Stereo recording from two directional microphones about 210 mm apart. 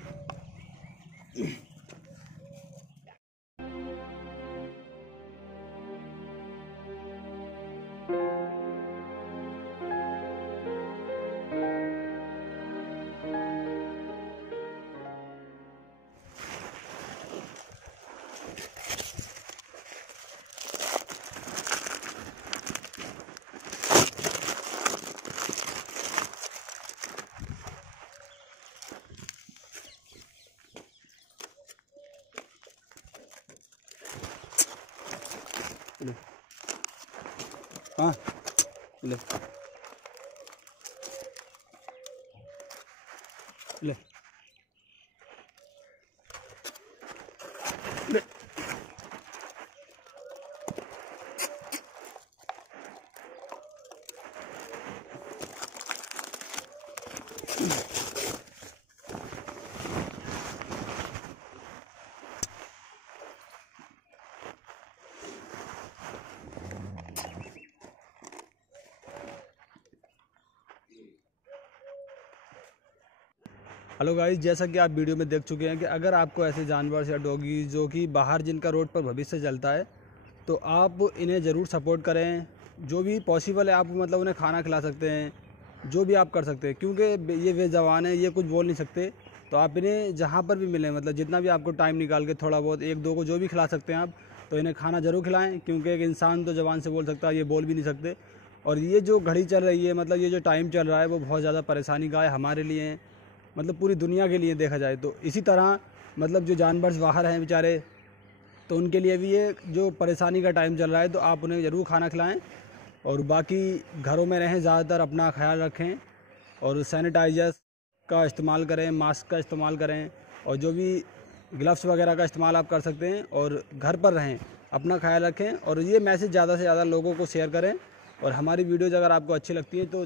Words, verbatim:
हाँ ले ले ले हेलो गाइस, जैसा कि आप वीडियो में देख चुके हैं कि अगर आपको ऐसे जानवर या डॉगी जो कि बाहर जिनका रोड पर भविष्य चलता है तो आप इन्हें ज़रूर सपोर्ट करें। जो भी पॉसिबल है आप मतलब उन्हें खाना खिला सकते हैं, जो भी आप कर सकते हैं, क्योंकि ये बेज़बान है, ये कुछ बोल नहीं सकते। तो आप इन्हें जहाँ पर भी मिलें, मतलब जितना भी आपको टाइम निकाल के थोड़ा बहुत एक दो को जो भी खिला सकते हैं आप, तो इन्हें खाना ज़रूर खिलाएँ। क्योंकि एक इंसान तो ज़बान से बोल सकता है, ये बोल भी नहीं सकते। और ये जो घड़ी चल रही है, मतलब ये जो टाइम चल रहा है, वो बहुत ज़्यादा परेशानी का है हमारे लिए, मतलब पूरी दुनिया के लिए देखा जाए तो। इसी तरह मतलब जो जानवर बाहर हैं बेचारे, तो उनके लिए भी ये जो परेशानी का टाइम चल रहा है, तो आप उन्हें ज़रूर खाना खिलाएं। और बाकी घरों में रहें, ज़्यादातर अपना ख्याल रखें और सैनिटाइजर का इस्तेमाल करें, मास्क का इस्तेमाल करें और जो भी ग्लव्स वगैरह का इस्तेमाल आप कर सकते हैं। और घर पर रहें, अपना ख्याल रखें और ये मैसेज ज़्यादा से ज़्यादा लोगों को शेयर करें। और हमारी वीडियोज़ अगर आपको अच्छी लगती हैं तो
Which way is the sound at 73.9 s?
50° left (ahead or behind).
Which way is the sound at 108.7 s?
50° left (ahead or behind).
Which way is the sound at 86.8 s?
50° left (ahead or behind).